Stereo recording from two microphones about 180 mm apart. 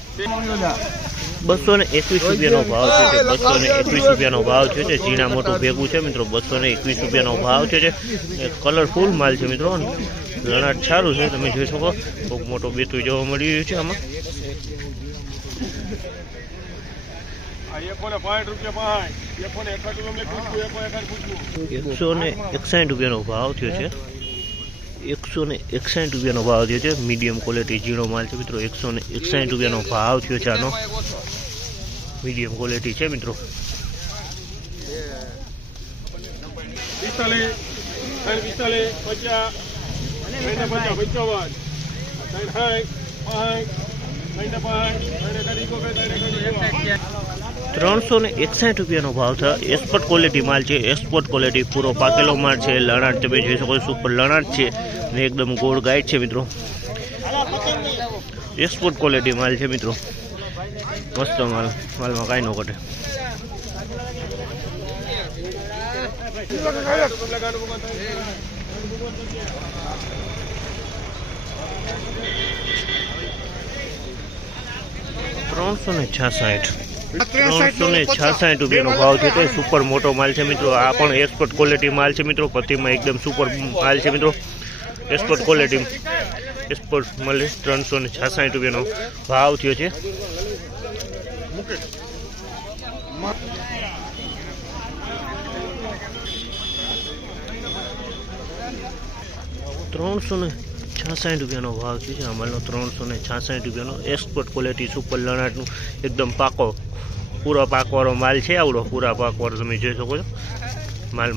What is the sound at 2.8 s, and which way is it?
A man's voice, 25° left (ahead or behind).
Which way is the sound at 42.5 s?
20° left (ahead or behind).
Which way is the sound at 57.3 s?
45° left (ahead or behind).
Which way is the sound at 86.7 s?
Centre (ahead or behind).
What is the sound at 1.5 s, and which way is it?
Speech, 10° left (ahead or behind).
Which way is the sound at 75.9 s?
10° left (ahead or behind).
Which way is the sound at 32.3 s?
5° left (ahead or behind).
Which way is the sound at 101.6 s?
10° right (ahead or behind).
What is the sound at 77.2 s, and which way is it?
Speech, 25° right (ahead or behind).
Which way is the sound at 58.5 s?
5° left (ahead or behind).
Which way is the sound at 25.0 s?
5° left (ahead or behind).